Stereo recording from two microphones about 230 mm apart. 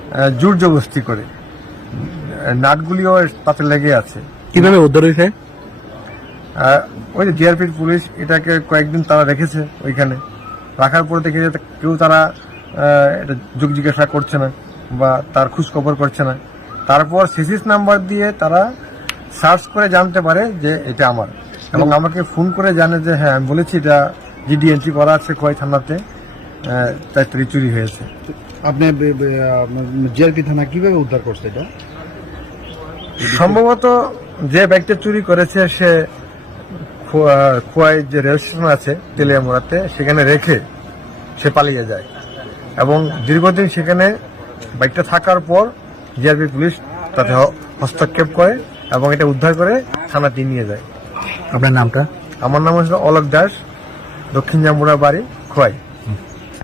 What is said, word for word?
জোর জবরদস্তি করে, নাটগুলিও তাতে লেগে আছে। কিভাবে উদ্ধার হয়েছে? ওই যে জিআরপির পুলিশ এটাকে কয়েকদিন তারা রেখেছে, ওইখানে রাখার পরে দেখে কেউ তারা এটা যোগ জিজ্ঞাসা করছে না বা তার খোঁজখবর করছে না। তারপর সিসিস নাম্বার দিয়ে তারা সার্চ করে জানতে পারে যে এটা আমার, এবং আমাকে ফোন করে জানে যে হ্যাঁ আমি বলেছি এটা জিডি এন্ট্রি করা আছে খোয়াই থানাতে, তাড়াতাড়ি চুরি হয়েছে। আপনি জিআরপি থানা কিভাবে উদ্ধার করছে এটা? সম্ভবত যে ব্যক্তি চুরি করেছে সে খোয়াই যে রেল স্টেশন আছে তেলিয়ামুড়াতে সেখানে রেখে সে পালিয়ে যায়, এবং দীর্ঘদিন সেখানে বাইকটা থাকার পর জিআরপি পুলিশ তাতে হস্তক্ষেপ করে এবং এটা উদ্ধার করে থানাতে নিয়ে যায়। আপনার নামটা? আমার নাম হচ্ছে অলোক দাস, দক্ষিণ জামুড়া বাড়ি, খোয়াই।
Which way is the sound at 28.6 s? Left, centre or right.
Right.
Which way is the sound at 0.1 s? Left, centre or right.
Centre.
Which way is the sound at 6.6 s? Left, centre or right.
Centre.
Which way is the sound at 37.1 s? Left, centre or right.
Centre.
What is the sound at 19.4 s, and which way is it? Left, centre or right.
A man's voice, centre.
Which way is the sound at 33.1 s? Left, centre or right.
Centre.